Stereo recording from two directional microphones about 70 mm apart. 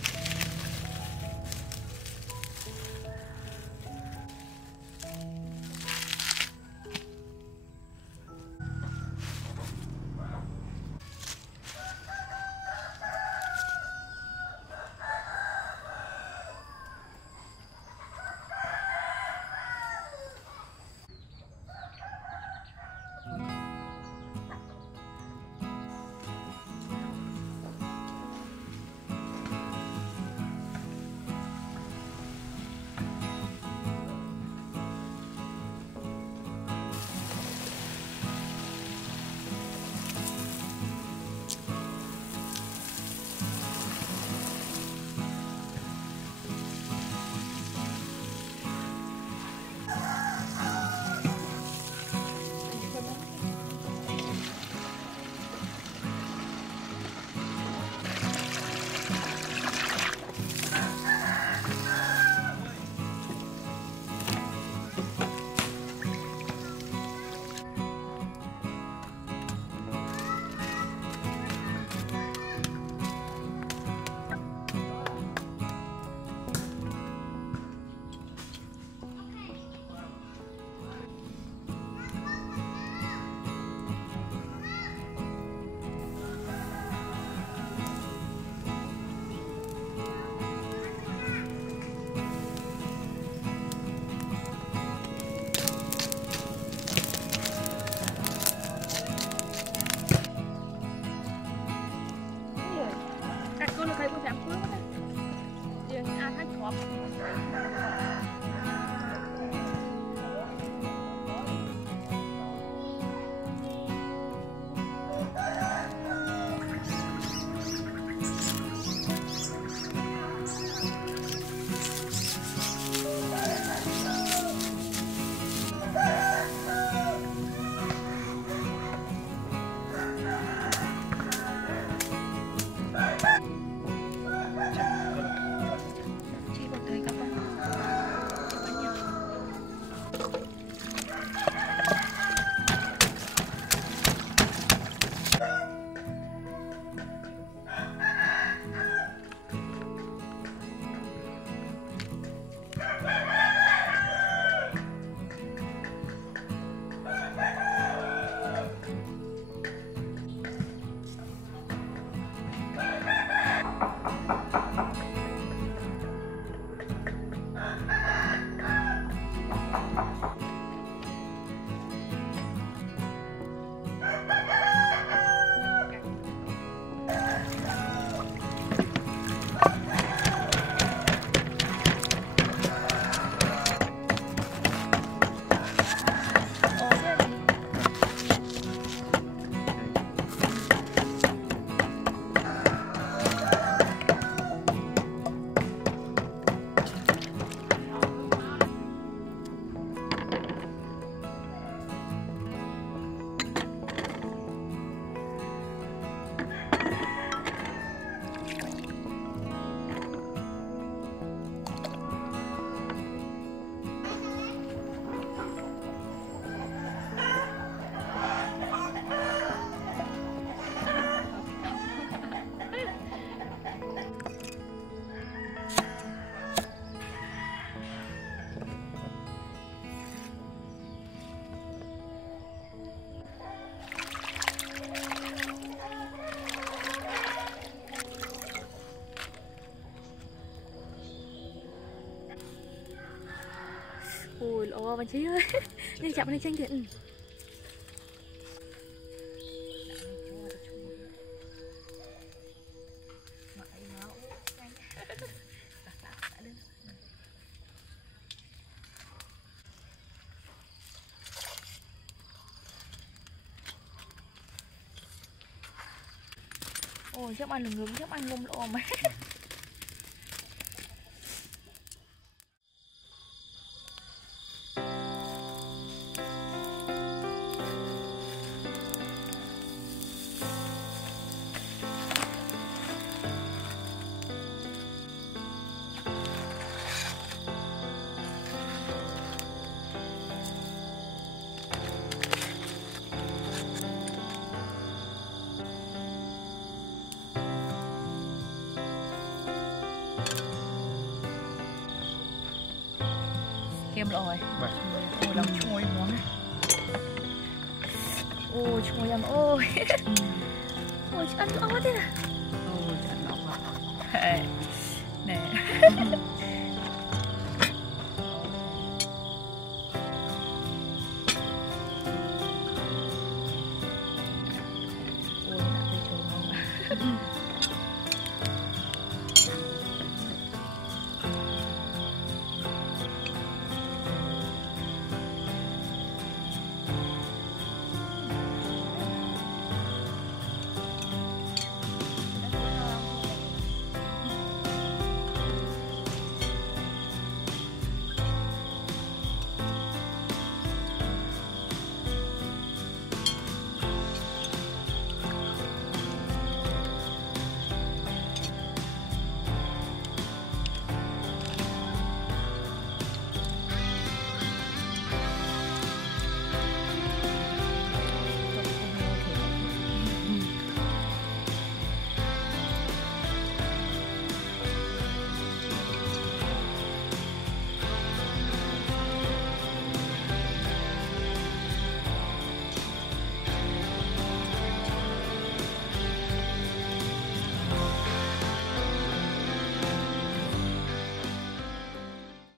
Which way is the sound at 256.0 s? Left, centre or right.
Centre.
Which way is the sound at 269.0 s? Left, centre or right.
Centre.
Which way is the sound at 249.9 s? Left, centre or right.
Centre.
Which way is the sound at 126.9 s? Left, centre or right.
Right.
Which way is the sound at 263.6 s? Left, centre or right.
Centre.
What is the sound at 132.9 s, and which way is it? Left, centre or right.
Chicken, right.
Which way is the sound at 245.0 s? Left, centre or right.
Left.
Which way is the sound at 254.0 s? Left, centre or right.
Centre.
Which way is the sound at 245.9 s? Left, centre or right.
Left.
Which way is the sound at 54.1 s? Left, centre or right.
Centre.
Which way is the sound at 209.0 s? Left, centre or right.
Right.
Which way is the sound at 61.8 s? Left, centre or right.
Right.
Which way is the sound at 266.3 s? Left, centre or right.
Centre.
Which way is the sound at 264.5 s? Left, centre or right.
Centre.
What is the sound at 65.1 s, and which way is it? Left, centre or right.
Music, centre.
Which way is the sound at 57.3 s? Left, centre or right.
Centre.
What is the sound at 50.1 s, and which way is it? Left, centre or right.
Music, right.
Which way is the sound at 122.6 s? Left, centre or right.
Centre.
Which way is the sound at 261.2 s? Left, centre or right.
Centre.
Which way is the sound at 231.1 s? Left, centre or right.
Centre.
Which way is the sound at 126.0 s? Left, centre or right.
Right.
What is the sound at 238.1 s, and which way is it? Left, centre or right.
Drip, right.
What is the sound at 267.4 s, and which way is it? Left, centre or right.
Speech, centre.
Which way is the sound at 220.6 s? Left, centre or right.
Right.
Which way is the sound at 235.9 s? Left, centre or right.
Centre.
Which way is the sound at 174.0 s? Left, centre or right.
Right.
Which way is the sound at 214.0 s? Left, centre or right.
Right.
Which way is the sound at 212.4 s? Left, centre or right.
Right.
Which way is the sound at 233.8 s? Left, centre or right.
Centre.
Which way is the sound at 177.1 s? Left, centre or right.
Right.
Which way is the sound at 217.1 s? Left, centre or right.
Right.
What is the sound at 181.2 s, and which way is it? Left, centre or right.
Music, centre.